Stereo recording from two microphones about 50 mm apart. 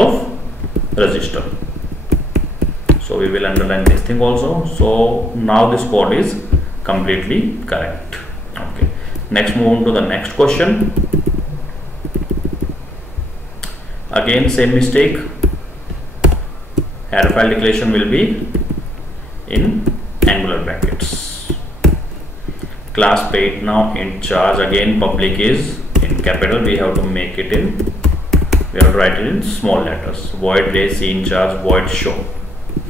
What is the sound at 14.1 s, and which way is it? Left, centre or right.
A man's voice, centre.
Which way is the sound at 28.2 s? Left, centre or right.
Centre.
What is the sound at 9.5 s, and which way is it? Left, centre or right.
A man's voice, centre.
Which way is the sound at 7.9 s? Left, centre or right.
Centre.